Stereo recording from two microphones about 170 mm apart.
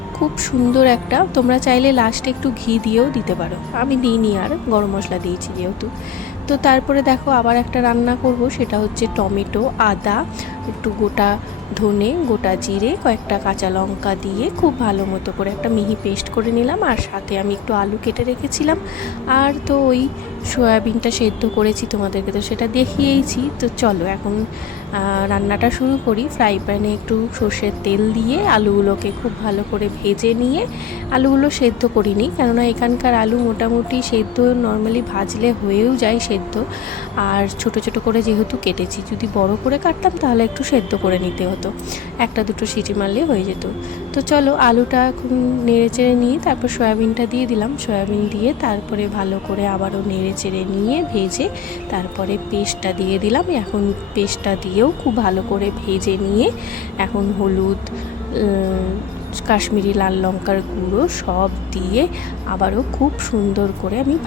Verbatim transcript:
খুব সুন্দর একটা। তোমরা চাইলে লাস্টে একটু ঘি দিয়েও দিতে পারো, আমি দিইনি, আর গরম মশলা দিয়েছি যেহেতু। তো তারপরে দেখো আবার একটা রান্না করব, সেটা হচ্ছে টমেটো, আদা, একটু গোটা ধনে, গোটা জিরে, কয়েকটা কাঁচা লঙ্কা দিয়ে খুব ভালো মতো করে একটা মিহি পেস্ট করে নিলাম। আর সাথে আমি একটু আলু কেটে রেখেছিলাম, আর তো ওই সয়াবিনটা সেদ্ধ করেছি, তোমাদেরকে তো সেটা দেখিয়েইছি। তো চলো এখন রান্নাটা শুরু করি। ফ্রাই প্যানে একটু সর্ষের তেল দিয়ে আলুগুলোকে খুব ভালো করে ভেজে নিয়ে, আলুগুলো সেদ্ধ করিনি, কেননা এখানকার আলু মোটামুটি সেদ্ধ নর্মালি ভাজলে হয়েও যায় সেদ্ধ, আর ছোট ছোট করে যেহেতু কেটেছি, যদি বড় করে কাটতাম তাহলে একটু সেদ্ধ করে নিতে হতো, একটা দুটো সিটি মারলে হয়ে যেত। তো চলো আলুটা এখন নেড়ে চেড়ে নিয়ে তারপর সয়াবিনটা দিয়ে দিলাম। সয়াবিন দিয়ে তারপরে ভালো করে আবারও নেড়ে চেড়ে নিয়ে ভেজে তারপরে পেস্টটা দিয়ে দিলাম। এখন পেস্টটা দিয়েও খুব ভালো করে ভেজে নিয়ে এখন হলুদ, কাশ্মীরি লাল লঙ্কার গুঁড়ো সব দিয়ে আবারও খুব সুন্দর করে আমি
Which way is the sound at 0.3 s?
55° left (ahead or behind).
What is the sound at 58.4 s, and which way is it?
A woman's voice, 55° left (ahead or behind).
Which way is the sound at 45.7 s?
55° left (ahead or behind).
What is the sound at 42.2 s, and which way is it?
A woman's voice, 60° left (ahead or behind).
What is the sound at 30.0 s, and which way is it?
A woman's voice, 65° left (ahead or behind).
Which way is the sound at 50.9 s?
55° left (ahead or behind).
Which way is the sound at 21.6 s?
60° left (ahead or behind).